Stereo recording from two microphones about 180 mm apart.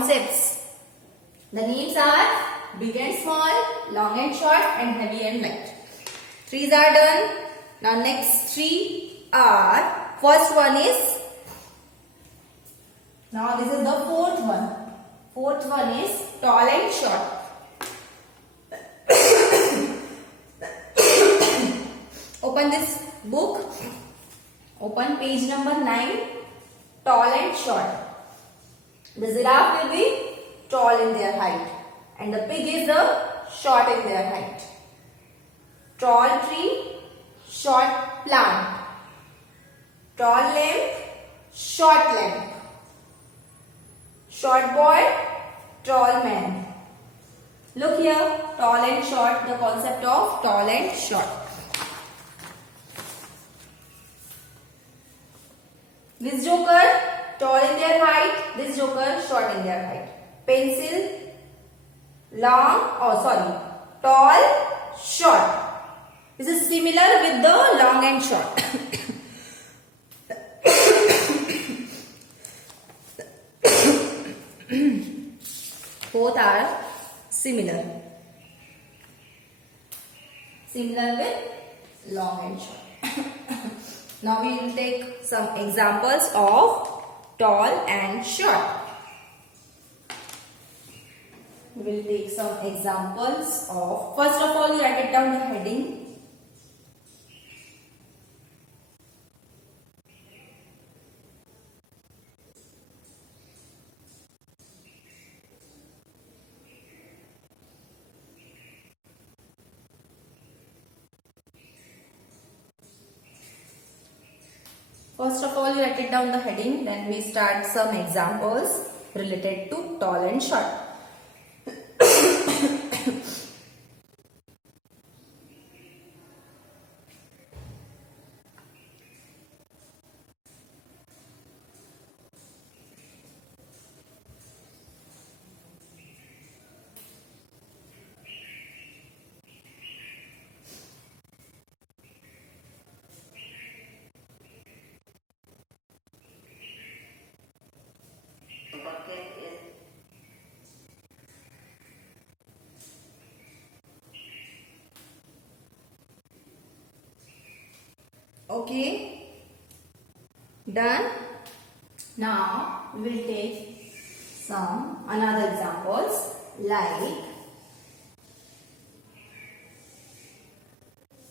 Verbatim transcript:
concepts. The names are big and small, long and short, and heavy and light. Trees are done. Now next three are, first one is, now this is the fourth one. Fourth one is tall and short. Open this book. Open page number nine. Tall and short. The giraffe will be tall in their height, and the pig is the short in their height. Tall tree, short plant. Tall lamp, short lamp. Short boy, tall man. Look here, tall and short, the concept of tall and short. This joker, tall in their height. This joker, short in their height. Pencil, long, oh sorry, tall, short. This is similar with the long and short. Both are similar. Similar with long and short. Now we will take some examples of tall and short. We will take some examples of, first of all, you write it down the heading. First of all, you write it down the heading, then we start some examples related to tall and short. Okay, done. Now we will take some another examples like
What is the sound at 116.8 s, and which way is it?
A woman's voice, 25° right (ahead or behind).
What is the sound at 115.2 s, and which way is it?
A woman's voice, 25° right (ahead or behind).